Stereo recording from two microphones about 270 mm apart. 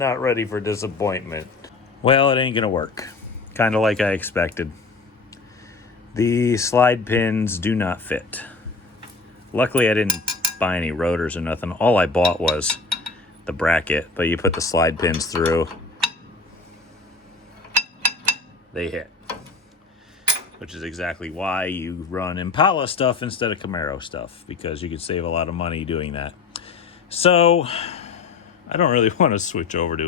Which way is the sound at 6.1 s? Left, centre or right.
Centre.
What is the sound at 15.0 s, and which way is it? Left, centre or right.
Speech, centre.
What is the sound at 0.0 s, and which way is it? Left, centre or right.
Speech, centre.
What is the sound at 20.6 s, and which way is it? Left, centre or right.
Speech, centre.